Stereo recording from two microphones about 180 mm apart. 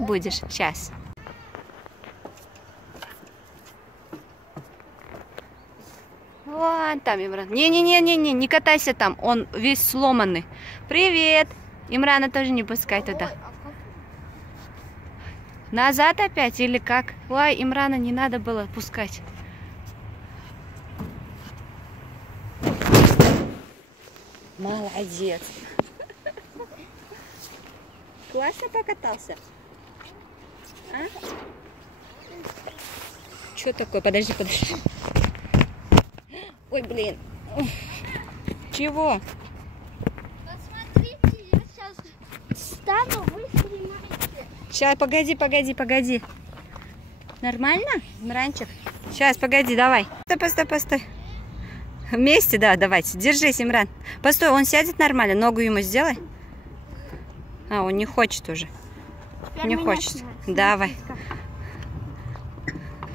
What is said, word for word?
будешь. Сейчас. Вон там Имран. Не-не-не-не-не, не катайся там, он весь сломанный. Привет. Имрана тоже не пускай туда. Назад опять или как? Ой, Имрана не надо было пускать. Молодец. Классно покатался? А? Что такое? Подожди, подожди. Ой, блин. Чего? Посмотрите, я сейчас встану, вы снимаете. Сейчас, погоди, погоди, погоди. Нормально, Имранчик? Сейчас, погоди, давай. Постой, постой, постой. Вместе, да, давайте. Держись, Имран. Постой, он сядет нормально. Ногу ему сделай. А, он не хочет уже. Теперь не хочет. Давай.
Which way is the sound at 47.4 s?
25° left (ahead or behind).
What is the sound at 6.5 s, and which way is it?
Speech, 5° left (ahead or behind).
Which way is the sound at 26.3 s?
65° right (ahead or behind).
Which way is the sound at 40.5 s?
45° right (ahead or behind).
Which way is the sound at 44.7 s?
40° left (ahead or behind).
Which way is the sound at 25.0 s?
40° right (ahead or behind).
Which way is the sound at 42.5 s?
55° right (ahead or behind).